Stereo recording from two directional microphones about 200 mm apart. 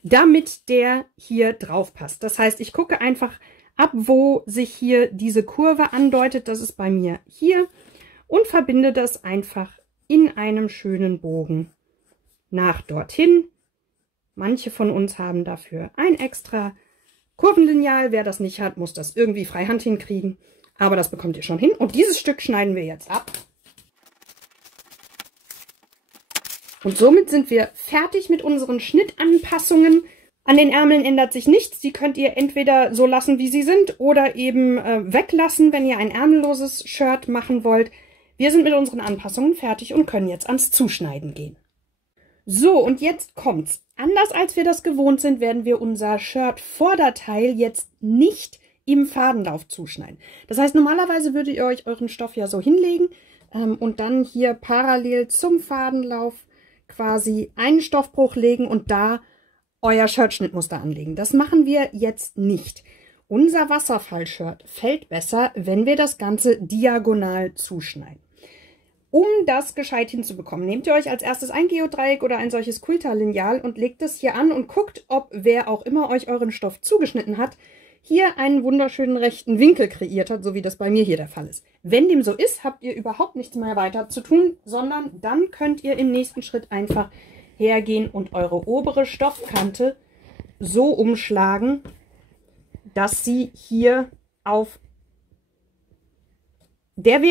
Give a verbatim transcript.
damit der hier drauf passt. Das heißt, ich gucke einfach ab, wo sich hier diese Kurve andeutet. Das ist bei mir hier und verbinde das einfach in einem schönen Bogen nach dorthin. Manche von uns haben dafür ein extra Kurvenlineal. Wer das nicht hat, muss das irgendwie freihand hinkriegen. Aber das bekommt ihr schon hin. Und dieses Stück schneiden wir jetzt ab. Und somit sind wir fertig mit unseren Schnittanpassungen. An den Ärmeln ändert sich nichts. Die könnt ihr entweder so lassen, wie sie sind, oder eben äh, weglassen, wenn ihr ein ärmelloses Shirt machen wollt. Wir sind mit unseren Anpassungen fertig und können jetzt ans Zuschneiden gehen. So, und jetzt kommt's. Anders als wir das gewohnt sind, werden wir unser Shirt-Vorderteil jetzt nicht im Fadenlauf zuschneiden. Das heißt, normalerweise würdet ihr euch euren Stoff ja so hinlegen ähm, und dann hier parallel zum Fadenlauf quasi einen Stoffbruch legen und da euer Shirtschnittmuster anlegen. Das machen wir jetzt nicht. Unser Wasserfall-Shirt fällt besser, wenn wir das Ganze diagonal zuschneiden. Um das gescheit hinzubekommen, nehmt ihr euch als erstes ein Geodreieck oder ein solches Quilter-Lineal und legt es hier an und guckt, ob wer auch immer euch euren Stoff zugeschnitten hat, hier einen wunderschönen rechten Winkel kreiert hat, so wie das bei mir hier der Fall ist. Wenn dem so ist, habt ihr überhaupt nichts mehr weiter zu tun, sondern dann könnt ihr im nächsten Schritt einfach hergehen und eure obere Stoffkante so umschlagen, dass sie hier auf der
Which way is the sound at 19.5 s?
50° right (ahead or behind).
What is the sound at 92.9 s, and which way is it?
Speech, 25° right (ahead or behind).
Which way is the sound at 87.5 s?
40° right (ahead or behind).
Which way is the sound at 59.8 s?
30° right (ahead or behind).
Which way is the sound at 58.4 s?
40° right (ahead or behind).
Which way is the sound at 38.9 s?
45° right (ahead or behind).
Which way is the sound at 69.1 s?
45° right (ahead or behind).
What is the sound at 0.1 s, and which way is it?
Speech, 50° right (ahead or behind).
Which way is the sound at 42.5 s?
45° right (ahead or behind).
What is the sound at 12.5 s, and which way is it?
Speech, 45° right (ahead or behind).